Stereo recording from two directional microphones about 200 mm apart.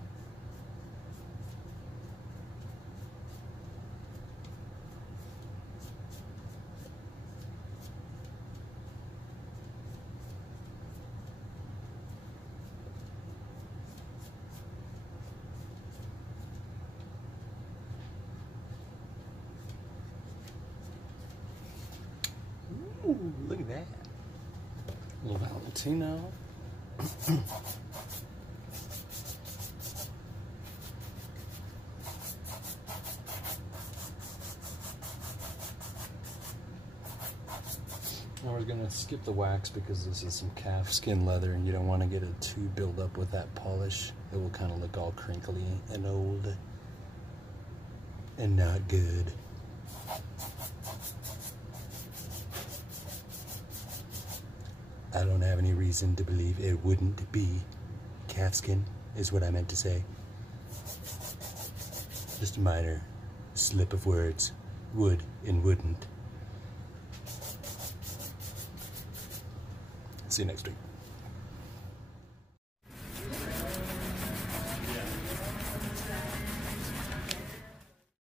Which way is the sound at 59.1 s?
15° right (ahead or behind).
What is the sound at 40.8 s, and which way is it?
Speech, 20° right (ahead or behind).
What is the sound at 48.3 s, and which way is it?
Speech, 15° right (ahead or behind).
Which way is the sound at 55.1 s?
15° right (ahead or behind).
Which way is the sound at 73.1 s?
Centre (ahead or behind).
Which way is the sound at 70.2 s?
15° right (ahead or behind).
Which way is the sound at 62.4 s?
15° right (ahead or behind).